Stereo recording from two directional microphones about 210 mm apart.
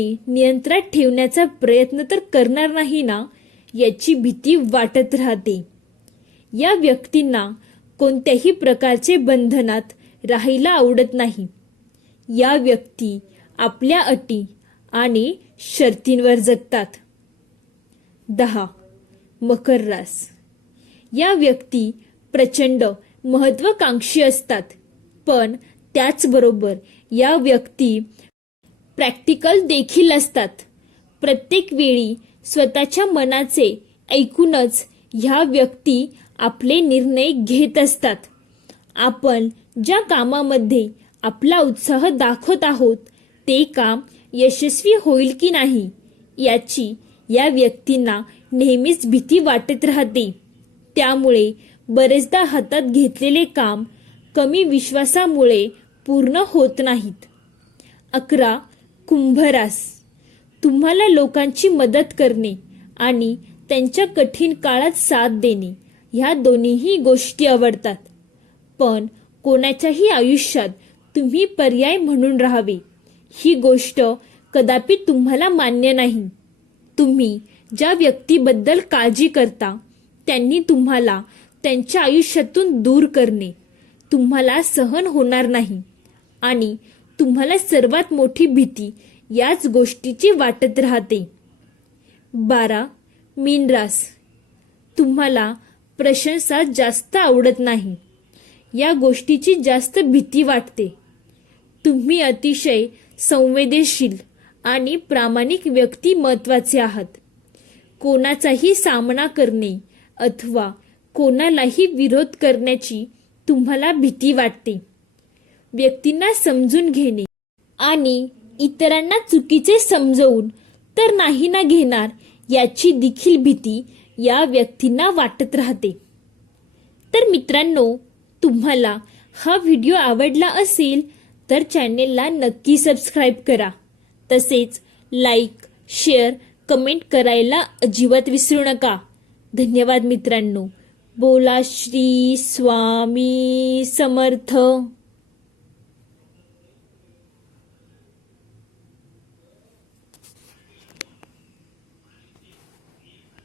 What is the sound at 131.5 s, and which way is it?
A woman's voice, 30° left (ahead or behind).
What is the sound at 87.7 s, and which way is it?
A woman's voice, 40° left (ahead or behind).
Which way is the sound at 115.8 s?
35° left (ahead or behind).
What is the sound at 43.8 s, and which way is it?
A woman's voice, 30° left (ahead or behind).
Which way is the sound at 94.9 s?
40° left (ahead or behind).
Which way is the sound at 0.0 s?
35° left (ahead or behind).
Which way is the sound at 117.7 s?
25° left (ahead or behind).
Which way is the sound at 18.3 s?
35° left (ahead or behind).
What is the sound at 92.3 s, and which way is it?
A woman's voice, 35° left (ahead or behind).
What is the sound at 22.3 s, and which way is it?
A woman's voice, 35° left (ahead or behind).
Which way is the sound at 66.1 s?
30° left (ahead or behind).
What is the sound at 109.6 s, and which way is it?
A woman's voice, 40° left (ahead or behind).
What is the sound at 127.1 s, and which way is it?
A woman's voice, 30° left (ahead or behind).